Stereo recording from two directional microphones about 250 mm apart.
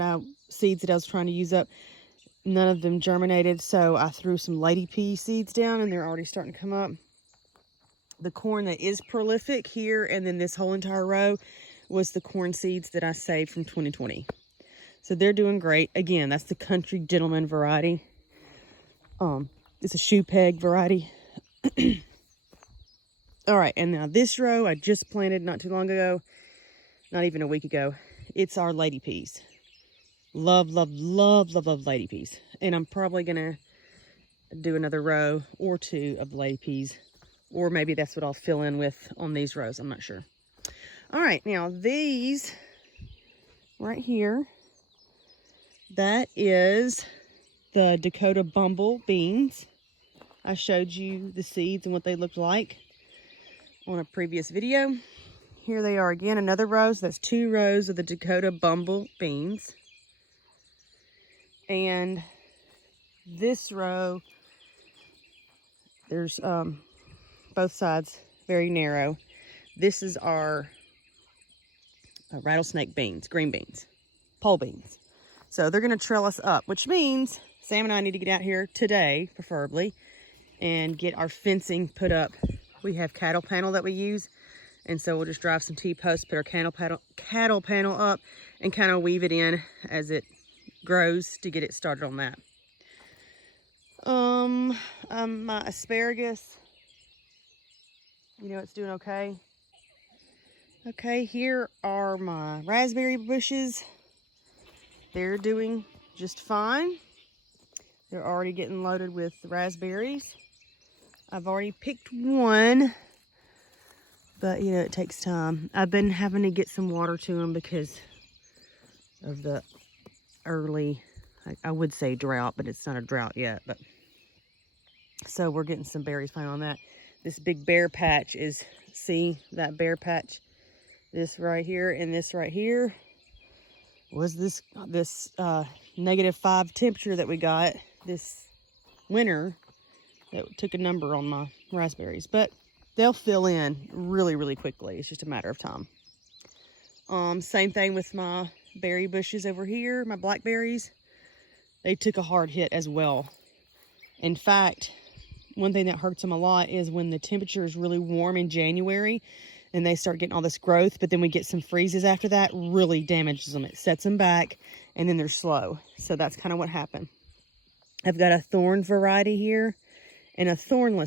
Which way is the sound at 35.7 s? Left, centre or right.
Right.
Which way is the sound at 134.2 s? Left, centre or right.
Centre.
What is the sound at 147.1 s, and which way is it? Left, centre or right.
Speech, centre.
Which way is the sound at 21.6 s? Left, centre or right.
Centre.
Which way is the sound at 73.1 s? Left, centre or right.
Right.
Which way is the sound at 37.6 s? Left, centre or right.
Centre.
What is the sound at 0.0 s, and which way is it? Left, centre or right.
Speech, centre.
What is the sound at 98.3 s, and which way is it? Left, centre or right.
Speech, centre.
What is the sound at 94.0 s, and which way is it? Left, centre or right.
Speech, centre.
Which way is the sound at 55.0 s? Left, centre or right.
Centre.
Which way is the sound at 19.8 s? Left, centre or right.
Centre.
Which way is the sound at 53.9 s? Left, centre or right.
Centre.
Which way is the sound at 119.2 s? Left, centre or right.
Centre.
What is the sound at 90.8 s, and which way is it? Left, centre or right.
Speech, centre.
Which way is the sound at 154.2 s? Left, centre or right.
Centre.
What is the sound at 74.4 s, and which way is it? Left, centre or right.
Speech, centre.